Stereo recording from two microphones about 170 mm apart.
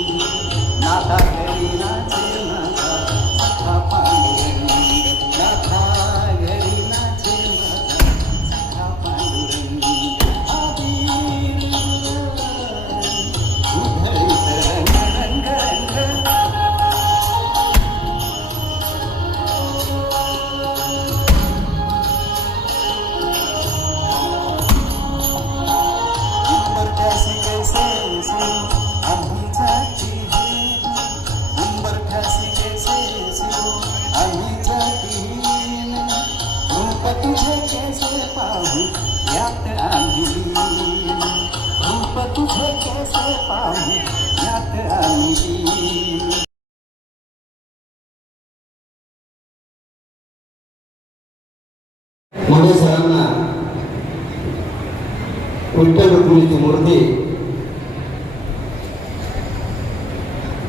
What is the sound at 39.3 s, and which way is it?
Music, centre (ahead or behind).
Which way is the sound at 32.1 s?
20° right (ahead or behind).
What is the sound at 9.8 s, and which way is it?
Music, 40° right (ahead or behind).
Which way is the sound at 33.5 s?
20° right (ahead or behind).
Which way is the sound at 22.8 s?
55° right (ahead or behind).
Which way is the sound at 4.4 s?
65° right (ahead or behind).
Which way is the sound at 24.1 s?
40° right (ahead or behind).